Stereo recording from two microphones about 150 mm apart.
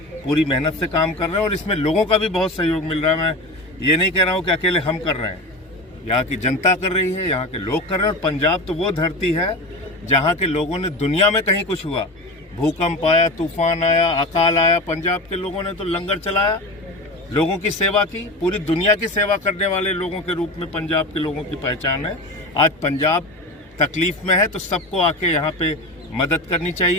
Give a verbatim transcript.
पूरी मेहनत से काम कर रहे हैं और इसमें लोगों का भी बहुत सहयोग मिल रहा है। मैं ये नहीं कह रहा हूँ कि अकेले हम कर रहे हैं, यहाँ की जनता कर रही है, यहाँ के लोग कर रहे हैं। और पंजाब तो वो धरती है जहाँ के लोगों ने दुनिया में कहीं कुछ हुआ, भूकंप आया, तूफान आया, अकाल आया, पंजाब के लोगों ने तो लंगर चलाया, लोगों की सेवा की। पूरी दुनिया की सेवा करने वाले लोगों के रूप में पंजाब के लोगों की पहचान है। आज पंजाब तकलीफ में है तो सबको आके यहाँ पे मदद करनी चाहिए।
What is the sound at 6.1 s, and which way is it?
Speech, 45° left (ahead or behind).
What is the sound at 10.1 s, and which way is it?
Speech, 45° left (ahead or behind).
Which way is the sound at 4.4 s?
35° left (ahead or behind).